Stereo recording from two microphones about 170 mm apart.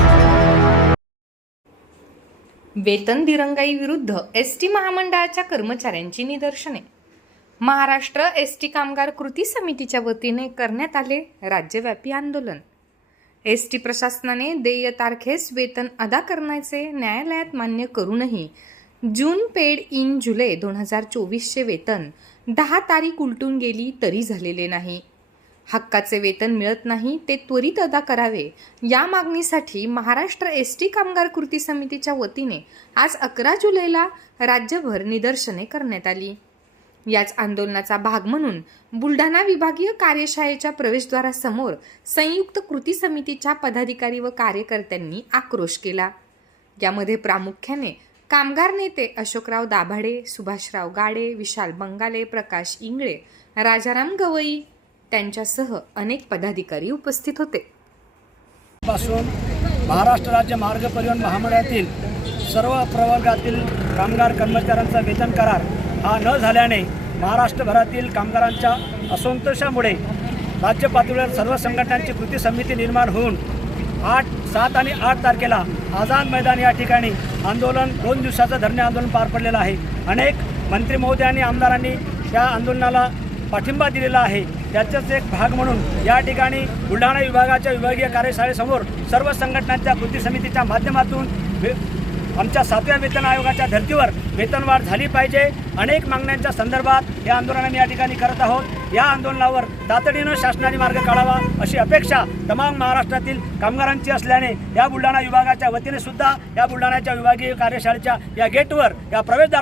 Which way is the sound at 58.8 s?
Centre (ahead or behind).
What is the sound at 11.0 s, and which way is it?
A woman's voice, 25° right (ahead or behind).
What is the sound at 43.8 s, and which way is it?
A woman's voice, 25° right (ahead or behind).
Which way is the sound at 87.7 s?
5° right (ahead or behind).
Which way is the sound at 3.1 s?
10° right (ahead or behind).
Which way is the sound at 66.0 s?
Centre (ahead or behind).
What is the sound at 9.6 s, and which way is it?
A woman's voice, 15° left (ahead or behind).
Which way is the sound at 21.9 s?
15° right (ahead or behind).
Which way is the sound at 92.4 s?
Centre (ahead or behind).